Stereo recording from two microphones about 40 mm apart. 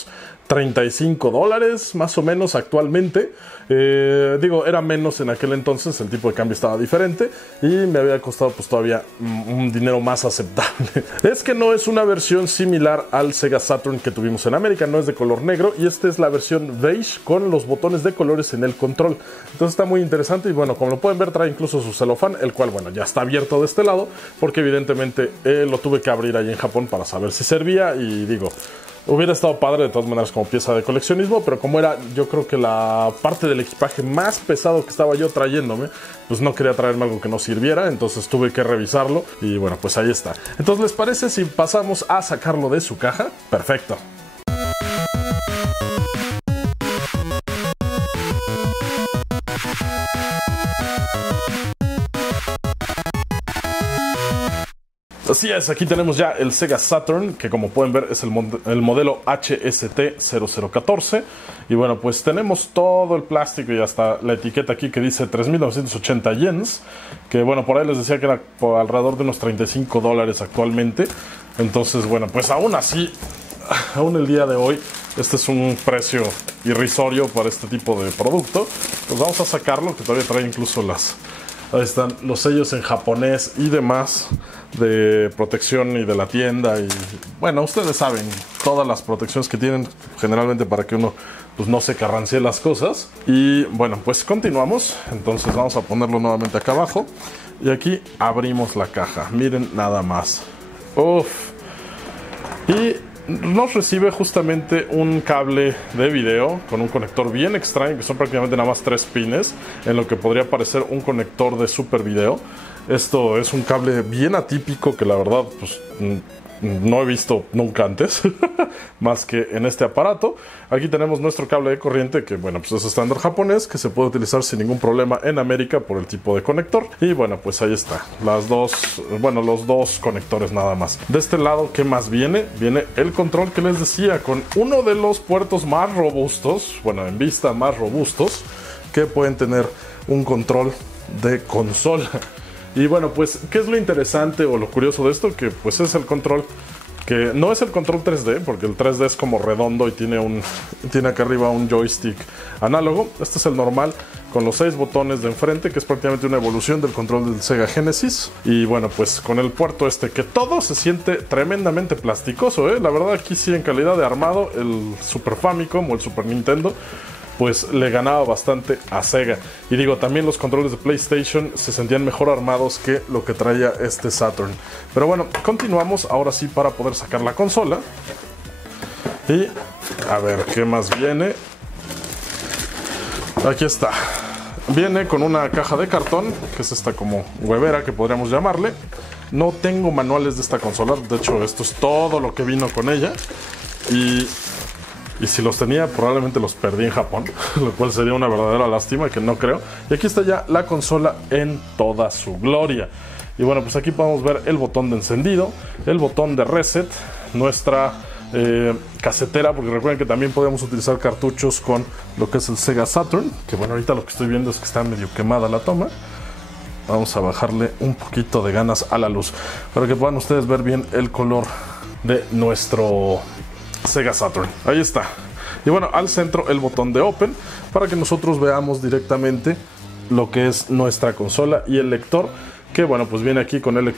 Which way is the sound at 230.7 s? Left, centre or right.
Right.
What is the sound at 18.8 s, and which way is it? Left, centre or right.
Speech, left.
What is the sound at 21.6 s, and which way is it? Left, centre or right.
Speech, left.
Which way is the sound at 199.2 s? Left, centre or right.
Centre.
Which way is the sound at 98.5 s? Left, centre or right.
Right.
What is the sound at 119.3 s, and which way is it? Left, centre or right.
Speech, right.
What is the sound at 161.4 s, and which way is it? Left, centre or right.
Speech, centre.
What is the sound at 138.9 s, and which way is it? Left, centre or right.
Speech, centre.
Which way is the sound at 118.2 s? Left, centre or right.
Centre.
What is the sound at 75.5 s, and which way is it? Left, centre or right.
Speech, centre.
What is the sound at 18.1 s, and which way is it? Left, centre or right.
Speech, centre.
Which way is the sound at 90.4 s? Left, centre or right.
Centre.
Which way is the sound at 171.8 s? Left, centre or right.
Centre.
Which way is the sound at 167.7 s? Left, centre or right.
Centre.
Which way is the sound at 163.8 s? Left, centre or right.
Centre.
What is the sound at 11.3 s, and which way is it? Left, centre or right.
Speech, left.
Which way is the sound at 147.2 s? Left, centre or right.
Centre.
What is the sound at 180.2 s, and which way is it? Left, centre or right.
Speech, right.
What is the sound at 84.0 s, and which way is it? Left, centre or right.
Speech, right.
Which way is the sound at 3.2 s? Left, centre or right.
Left.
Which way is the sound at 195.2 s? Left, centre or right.
Right.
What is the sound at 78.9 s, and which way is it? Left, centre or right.
Speech, right.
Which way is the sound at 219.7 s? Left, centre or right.
Centre.